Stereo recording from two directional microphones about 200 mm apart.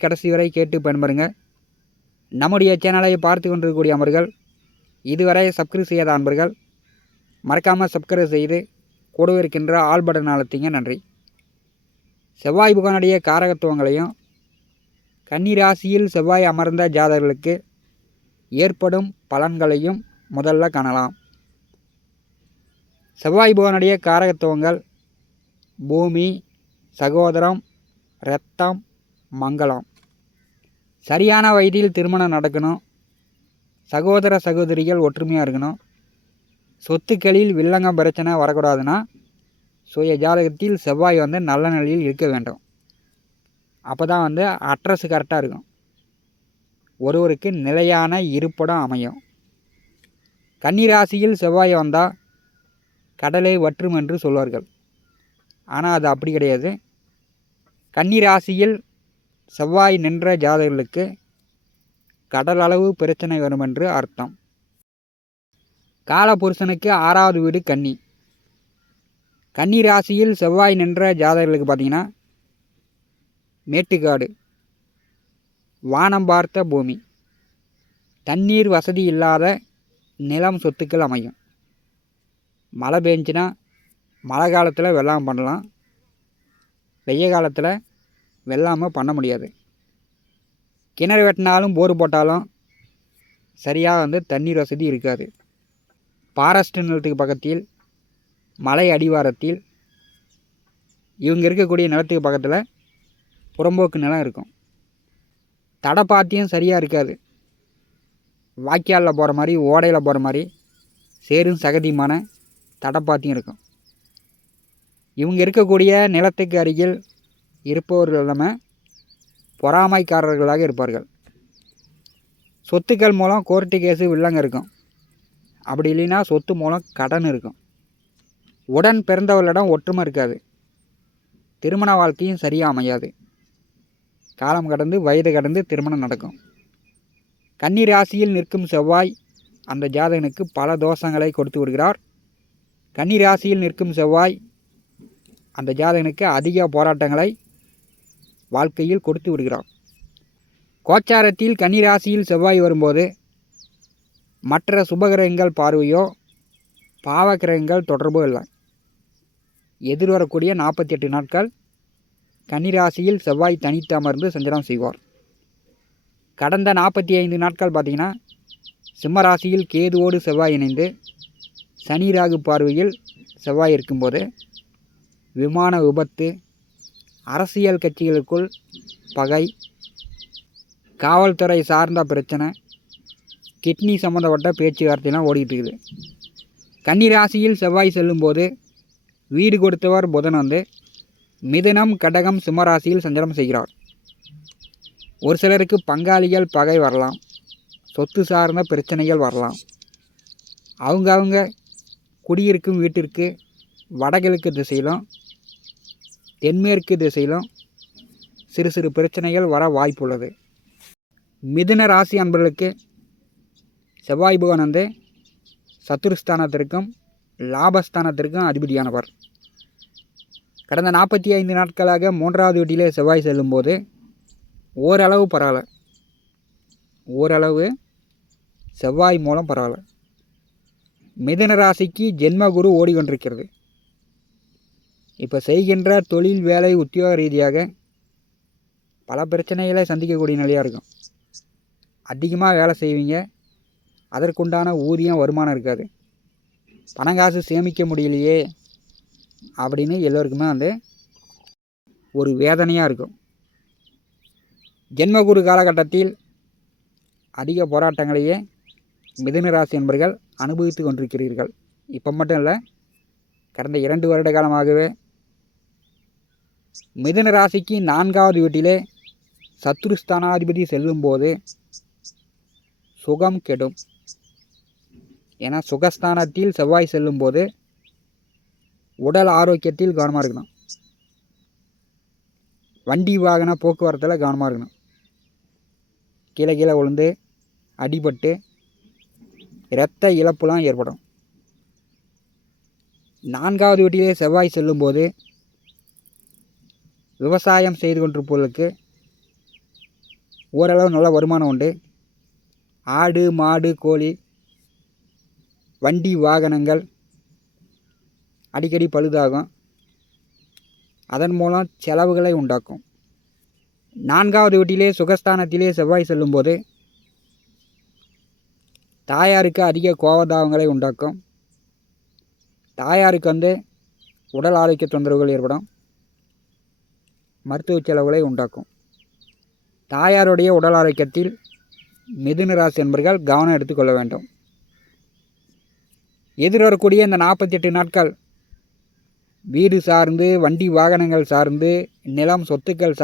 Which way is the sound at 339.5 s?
20° left (ahead or behind).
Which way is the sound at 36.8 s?
15° left (ahead or behind).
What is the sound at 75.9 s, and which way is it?
A man's voice, 15° left (ahead or behind).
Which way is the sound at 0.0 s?
20° left (ahead or behind).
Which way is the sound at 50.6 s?
20° left (ahead or behind).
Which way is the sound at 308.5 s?
20° left (ahead or behind).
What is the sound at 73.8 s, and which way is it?
Speech, 20° left (ahead or behind).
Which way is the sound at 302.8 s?
20° left (ahead or behind).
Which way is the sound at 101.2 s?
20° left (ahead or behind).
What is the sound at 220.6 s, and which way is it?
Speech, 20° left (ahead or behind).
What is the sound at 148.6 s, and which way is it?
Speech, 15° left (ahead or behind).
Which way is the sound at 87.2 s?
15° left (ahead or behind).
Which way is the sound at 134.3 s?
15° left (ahead or behind).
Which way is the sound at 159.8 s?
20° left (ahead or behind).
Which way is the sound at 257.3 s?
20° left (ahead or behind).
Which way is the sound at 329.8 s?
20° left (ahead or behind).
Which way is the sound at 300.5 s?
15° left (ahead or behind).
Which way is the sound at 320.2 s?
20° left (ahead or behind).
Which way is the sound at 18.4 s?
20° left (ahead or behind).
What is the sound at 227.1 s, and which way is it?
Speech, 20° left (ahead or behind).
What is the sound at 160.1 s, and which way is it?
Speech, 20° left (ahead or behind).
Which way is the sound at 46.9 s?
15° left (ahead or behind).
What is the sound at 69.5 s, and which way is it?
A man's voice, 20° left (ahead or behind).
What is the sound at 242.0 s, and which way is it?
Speech, 20° left (ahead or behind).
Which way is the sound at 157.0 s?
20° left (ahead or behind).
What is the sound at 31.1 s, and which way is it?
Speech, 20° left (ahead or behind).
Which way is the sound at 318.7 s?
15° left (ahead or behind).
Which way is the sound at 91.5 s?
15° left (ahead or behind).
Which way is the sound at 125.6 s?
20° left (ahead or behind).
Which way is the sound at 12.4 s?
20° left (ahead or behind).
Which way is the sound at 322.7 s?
20° left (ahead or behind).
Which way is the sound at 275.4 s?
15° left (ahead or behind).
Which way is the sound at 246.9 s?
20° left (ahead or behind).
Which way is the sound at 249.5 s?
20° left (ahead or behind).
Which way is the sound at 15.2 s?
20° left (ahead or behind).